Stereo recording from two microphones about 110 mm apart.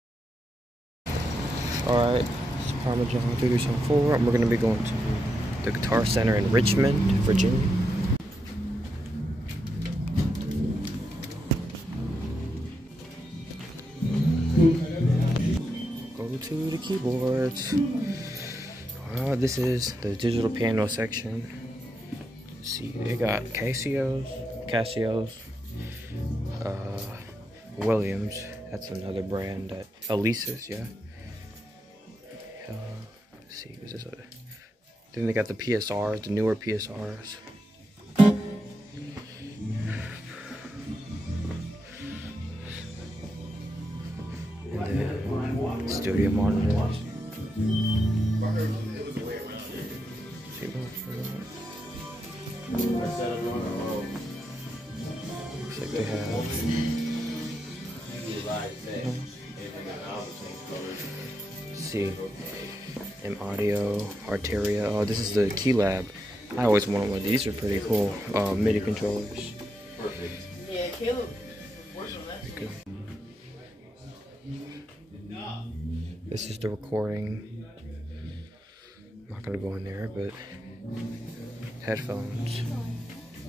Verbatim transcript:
Alright, it's Parmesan three three seven four, and we're going to be going to the Guitar Center in Richmond, Virginia. Go to the keyboards. Wow, this is the digital piano section. See, they got Casios, Casios, uh, Williams. That's another brand. That Alesis, yeah. Uh, let's see, is this a? Then they got the P S Rs, the newer P S Rs. And then studio monitors. Looks like they have. Let's see. M Audio, Arteria. Oh, this is the Keylab. I always wanted one of these. Are pretty cool. Uh, MIDI controllers. Perfect. Yeah, Caleb works on that. This is the recording. I'm not gonna go in there, but headphones.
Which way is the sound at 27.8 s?
15° right (ahead or behind).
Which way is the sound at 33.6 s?
35° right (ahead or behind).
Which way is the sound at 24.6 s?
45° right (ahead or behind).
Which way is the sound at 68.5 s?
5° right (ahead or behind).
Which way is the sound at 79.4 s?
20° right (ahead or behind).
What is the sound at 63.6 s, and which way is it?
Speech, 20° right (ahead or behind).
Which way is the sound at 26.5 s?
25° right (ahead or behind).